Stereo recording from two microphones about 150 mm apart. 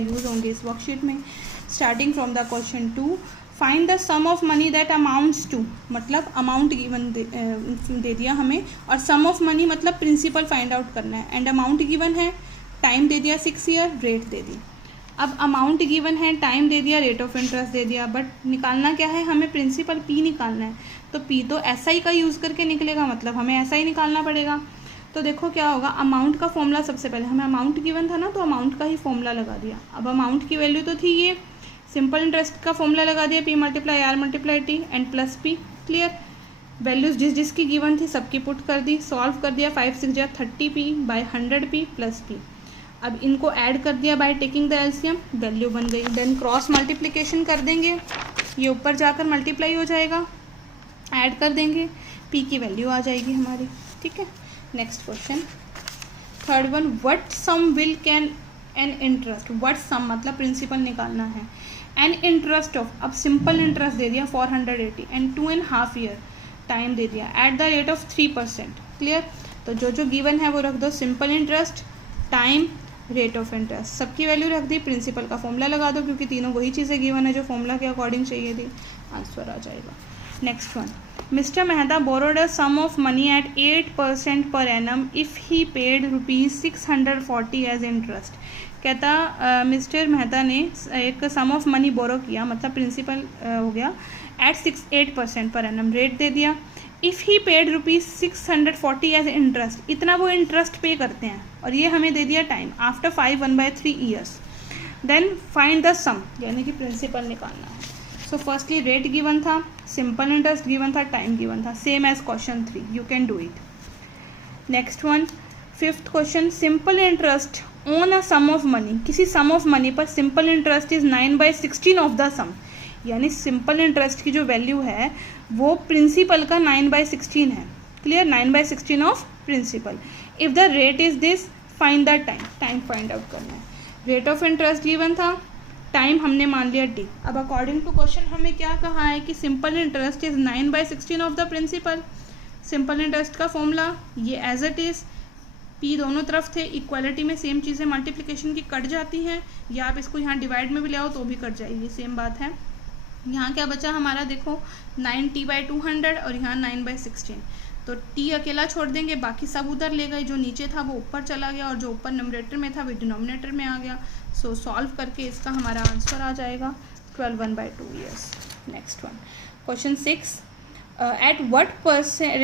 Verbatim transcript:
Use होंगे इस worksheet में। Starting from the question to, find the some of money that amounts to, मतलब amount given दे, दे दिया हमें, और सम ऑफ मनी मतलब प्रिंसिपल फाइंड आउट करना है, एंड अमाउंट गिवन है, टाइम दे दिया सिक्स ईयर, रेट दे दी। अब अमाउंट गिवन है, टाइम दे दिया, रेट ऑफ इंटरेस्ट दे दिया, बट निकालना क्या है हमें, प्रिंसिपल पी निकालना है। तो पी तो एस आई का यूज़ करके निकलेगा, मतलब हमें एस आई निकालना पड़ेगा। तो देखो क्या होगा, अमाउंट का फॉर्मूला सबसे पहले हमें अमाउंट गिवन था ना, तो अमाउंट का ही फॉर्मूला लगा दिया। अब अमाउंट की वैल्यू तो थी ये, सिंपल इंटरेस्ट का फॉर्मूला लगा दिया, P multiply are multiply T and plus P. Clear, values जिस जिसकी गिवन थी सबकी पुट कर दी, सॉल्व कर दिया, फाइव सिक्स जा thirty P by hundred P plus P. अब इनको ऐड कर दिया by taking the LCM, value बन गई। देन क्रॉस मल्टीप्लिकेशन कर देंगे, ये ऊपर जाकर मल्टीप्लाई हो जाएगा, ऐड कर देंगे, पी की वैल्यू आ जाएगी हमारी। ठीक है, next question third one, what some will can an interest, what सम मतलब प्रिंसिपल निकालना है, एन इंटरेस्ट ऑफ, अब सिंपल इंटरेस्ट दे दिया four hundred eighty and to and half year time दे दिया, at the rate of three percent. Clear, तो जो जो given है वो रख दो, simple interest, time, rate of interest, सबकी वैल्यू रख दी, प्रिंसिपल का फॉर्मूला लगा दो क्योंकि तीनों वही चीज़ें गिवन है जो फॉर्मूला के अकॉर्डिंग चाहिए थी, आंसर आ जाएगा। Next one, mister Mehta borrowed a some of money at eight percent per annum if he paid rupees six hundred forty as interest. कहता मिस्टर मेहता ने एक सम ऑफ मनी बोरो किया, मतलब प्रिंसिपल uh, हो गया, eight six eight percent per annum, rate दे दिया। If he paid rupees six hundred forty as interest, इतना वो इंटरेस्ट पे करते हैं, और ये हमें दे दिया time, after five one by three years. Then find the सम, यानी कि प्रिंसिपल निकालना है। सो फर्स्टली रेट गिवन था, सिंपल इंटरेस्ट गिवन था, टाइम गिवन था, same as question three, you can do it. Next one, fifth question, simple interest on a some of money, किसी सम of money पर simple interest is nine by sixteen of the सम, यानी simple interest की जो value है वो principal का nine by sixteen है। Clear, nine by sixteen of principal. If the rate is this, find the time, time find out करना है। Rate of interest given था, टाइम हमने मान लिया टी। अब अकॉर्डिंग टू क्वेश्चन हमें क्या कहा है कि simple interest is nine by sixteen of the principal. Simple interest का फॉर्मूला ये एज इट इज़, पी दोनों तरफ थे, इक्वालिटी में सेम चीज़ें मल्टीप्लिकेशन की कट जाती हैं, या आप इसको यहाँ डिवाइड में भी ले आओ तो भी कट जाएगी, सेम बात है। यहाँ क्या बचा हमारा, देखो nine T by two hundred और यहाँ नाइन बाई सिक्सटीन, तो टी अकेला छोड़ देंगे, बाकी सब उधर ले गए, जो नीचे था वो ऊपर चला गया और जो ऊपर न्यूमरेटर में था वो डिनोमिनेटर में आ गया। सो सॉल्व करके इसका हमारा आंसर आ जाएगा twelve one by two years. Next one, question six, at what percent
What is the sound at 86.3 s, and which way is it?
A woman's voice, 25° right (ahead or behind).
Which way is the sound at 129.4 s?
20° right (ahead or behind).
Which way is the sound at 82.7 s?
5° right (ahead or behind).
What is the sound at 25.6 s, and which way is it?
A woman's voice, 20° right (ahead or behind).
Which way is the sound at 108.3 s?
30° right (ahead or behind).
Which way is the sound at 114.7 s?
25° right (ahead or behind).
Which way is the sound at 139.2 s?
Centre (ahead or behind).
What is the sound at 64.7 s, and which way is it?
A woman's voice, 20° right (ahead or behind).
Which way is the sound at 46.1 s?
25° right (ahead or behind).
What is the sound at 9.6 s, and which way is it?
A woman's voice, 30° right (ahead or behind).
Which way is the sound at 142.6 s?
5° right (ahead or behind).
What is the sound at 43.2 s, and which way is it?
A woman's voice, 25° right (ahead or behind).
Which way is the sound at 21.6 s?
20° right (ahead or behind).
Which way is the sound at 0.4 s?
30° right (ahead or behind).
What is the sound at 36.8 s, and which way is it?
A woman's voice, 20° right (ahead or behind).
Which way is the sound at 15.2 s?
15° right (ahead or behind).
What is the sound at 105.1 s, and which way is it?
A woman's voice, 20° right (ahead or behind).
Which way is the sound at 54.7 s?
25° right (ahead or behind).